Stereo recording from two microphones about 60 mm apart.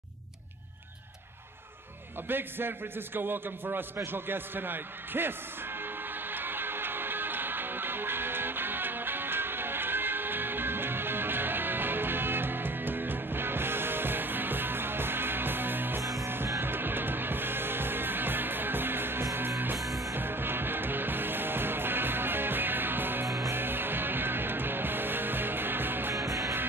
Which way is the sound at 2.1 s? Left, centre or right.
Right.